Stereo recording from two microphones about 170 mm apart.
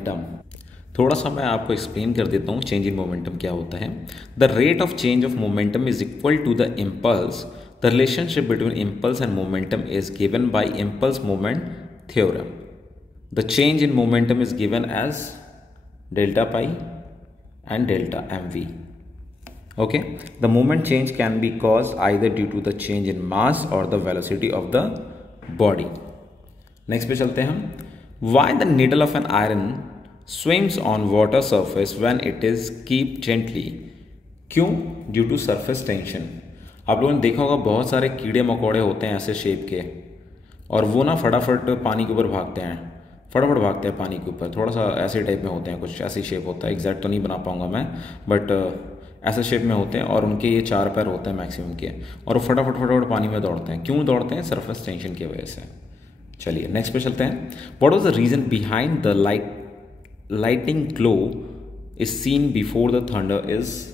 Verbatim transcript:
Momentum थोड़ा सा मैं आपको एक्सप्लेन कर देता हूँ चेंज इन मोमेंटम क्या होता है। The rate of change of momentum is equal to the impulse. The relationship between impulse and momentum is given by impulse moment theorem. The change in momentum is given as delta pi and delta mv. Okay, the moment change can be caused either due to the change in mass or the velocity of the body. Next पे चलते हैं हम। Why the needle of an iron swims on water surface when it is kept gently? क्यों? Due to surface tension. आप लोगों ने देखा होगा बहुत सारे कीड़े मकोड़े होते हैं ऐसे शेप के, और वो ना फटाफट पानी के ऊपर भागते हैं, फटाफट भागते हैं पानी के ऊपर। थोड़ा सा ऐसे टाइप में होते हैं, कुछ ऐसी शेप होता है, एग्जैक्ट तो नहीं बना पाऊंगा मैं, बट ऐसे शेप में होते हैं और उनके ये चार पैर होते हैं मैक्सिमम के, और वो फटाफट फटाफट पानी में दौड़ते हैं। क्यों दौड़ते हैं? सरफेस टेंशन की वजह से। चलिए नेक्स्ट पे चलते हैं। What was the reason behind the light lighting glow is seen before the thunder is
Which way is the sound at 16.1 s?
10° left (ahead or behind).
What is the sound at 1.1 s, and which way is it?
Speech, 5° left (ahead or behind).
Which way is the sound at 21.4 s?
10° right (ahead or behind).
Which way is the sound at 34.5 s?
15° left (ahead or behind).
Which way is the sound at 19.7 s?
Centre (ahead or behind).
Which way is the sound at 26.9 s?
15° left (ahead or behind).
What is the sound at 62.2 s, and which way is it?
A man's voice, centre (ahead or behind).